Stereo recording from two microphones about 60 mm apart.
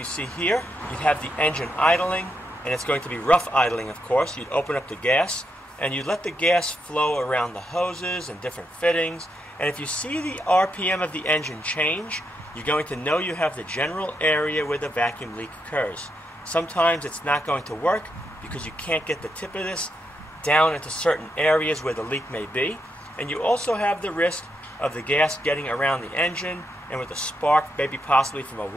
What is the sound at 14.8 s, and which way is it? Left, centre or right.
Speech, left.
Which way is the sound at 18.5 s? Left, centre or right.
Left.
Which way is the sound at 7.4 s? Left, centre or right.
Centre.